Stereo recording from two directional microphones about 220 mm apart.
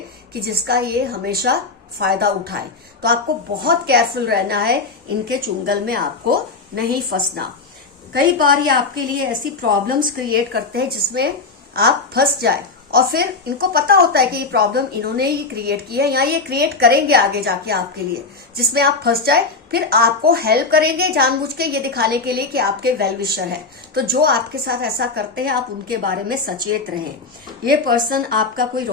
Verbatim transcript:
कि जिसका ये हमेशा फायदा उठाए। तो आपको बहुत केयरफुल रहना है, इनके चुंगल में आपको नहीं फंसना। कई बार ये आपके लिए ऐसी प्रॉब्लम्स क्रिएट करते हैं जिसमें आप फंस जाए और फिर इनको पता होता है कि ये प्रॉब्लम इन्होंने ही क्रिएट की है या ये क्रिएट करेंगे आगे जाके आपके लिए, जिसमें आप फंस जाए। फिर आपको हेल्प करेंगे जानबूझ के ये दिखाने के लिए कि आपके वेल विशर है। तो जो आपके साथ ऐसा करते हैं आप उनके बारे में सचेत रहें। ये पर्सन आपका कोई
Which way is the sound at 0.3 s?
45° right (ahead or behind).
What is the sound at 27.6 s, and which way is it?
A woman's voice, 40° right (ahead or behind).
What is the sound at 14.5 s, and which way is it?
A woman's voice, 45° right (ahead or behind).